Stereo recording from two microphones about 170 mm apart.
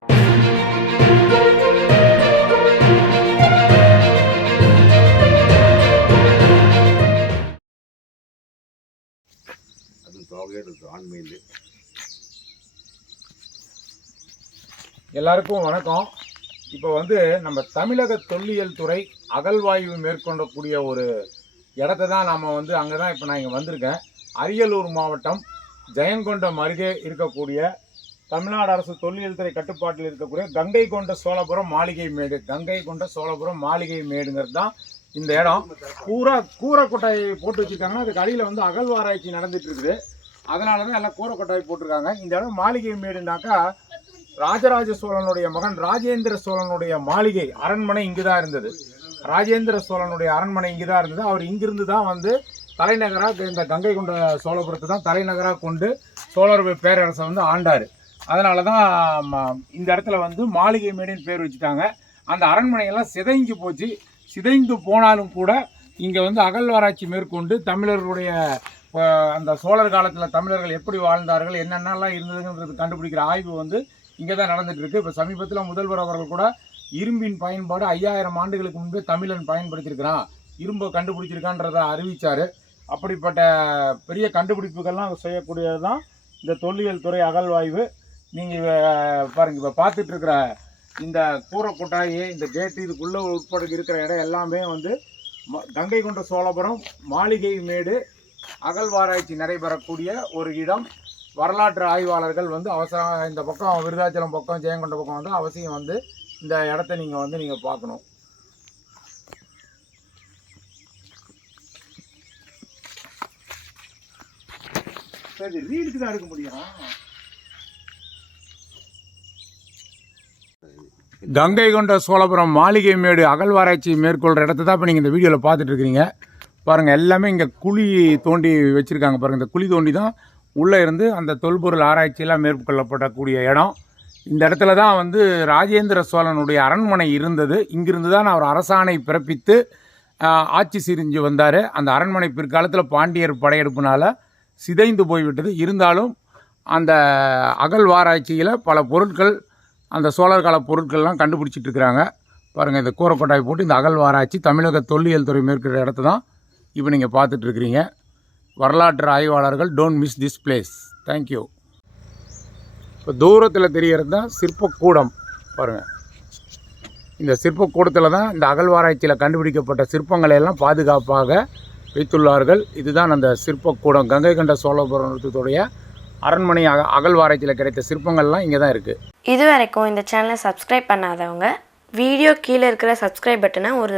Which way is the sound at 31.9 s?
40° right (ahead or behind).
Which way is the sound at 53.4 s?
25° right (ahead or behind).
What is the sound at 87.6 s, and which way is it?
Speech, 30° right (ahead or behind).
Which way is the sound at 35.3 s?
Centre (ahead or behind).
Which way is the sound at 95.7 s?
30° left (ahead or behind).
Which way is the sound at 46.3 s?
5° right (ahead or behind).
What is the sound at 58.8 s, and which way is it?
Speech, 10° right (ahead or behind).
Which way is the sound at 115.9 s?
30° right (ahead or behind).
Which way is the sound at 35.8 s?
15° right (ahead or behind).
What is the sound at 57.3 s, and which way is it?
Speech, 25° right (ahead or behind).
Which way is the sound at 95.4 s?
50° left (ahead or behind).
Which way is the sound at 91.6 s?
15° left (ahead or behind).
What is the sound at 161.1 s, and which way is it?
Speech, centre (ahead or behind).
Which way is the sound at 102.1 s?
25° right (ahead or behind).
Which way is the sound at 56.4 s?
45° right (ahead or behind).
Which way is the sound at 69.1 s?
20° right (ahead or behind).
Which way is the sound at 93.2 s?
30° left (ahead or behind).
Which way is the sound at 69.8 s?
20° right (ahead or behind).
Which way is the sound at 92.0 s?
10° left (ahead or behind).